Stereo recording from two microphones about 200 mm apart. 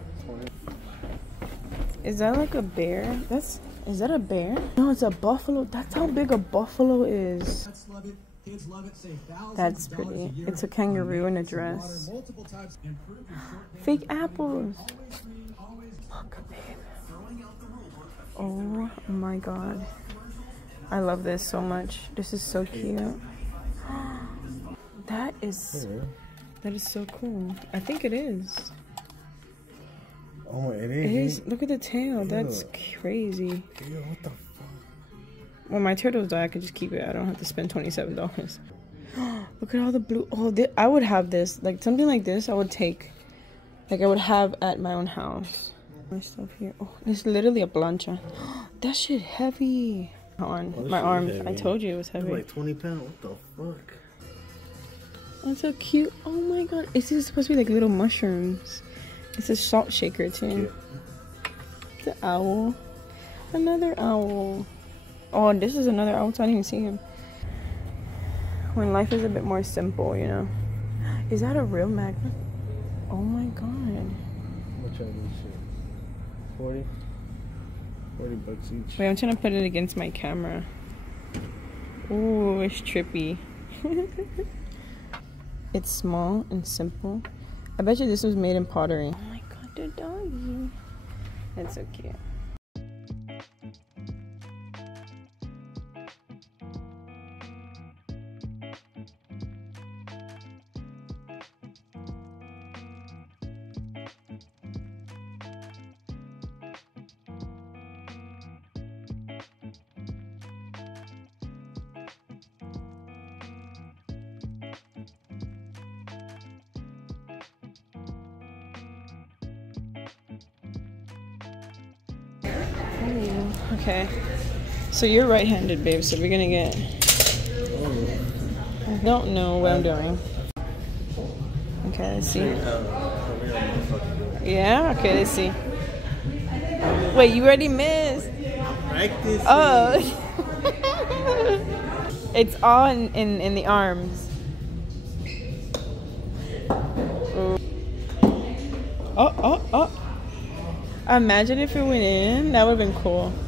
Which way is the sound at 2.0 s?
10° left (ahead or behind).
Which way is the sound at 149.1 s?
35° left (ahead or behind).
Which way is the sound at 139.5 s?
Centre (ahead or behind).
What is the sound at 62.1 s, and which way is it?
Speech, 20° left (ahead or behind).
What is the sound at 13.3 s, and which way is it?
Speech, 5° right (ahead or behind).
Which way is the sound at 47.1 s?
20° left (ahead or behind).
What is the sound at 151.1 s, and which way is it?
A woman's voice, 20° left (ahead or behind).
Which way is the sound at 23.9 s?
10° left (ahead or behind).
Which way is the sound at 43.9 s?
20° left (ahead or behind).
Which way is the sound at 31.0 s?
15° left (ahead or behind).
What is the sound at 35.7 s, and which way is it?
A woman's voice, 15° left (ahead or behind).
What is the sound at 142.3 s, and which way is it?
A woman's voice, centre (ahead or behind).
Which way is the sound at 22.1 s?
5° left (ahead or behind).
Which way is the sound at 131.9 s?
10° left (ahead or behind).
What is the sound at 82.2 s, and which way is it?
Speech, 10° left (ahead or behind).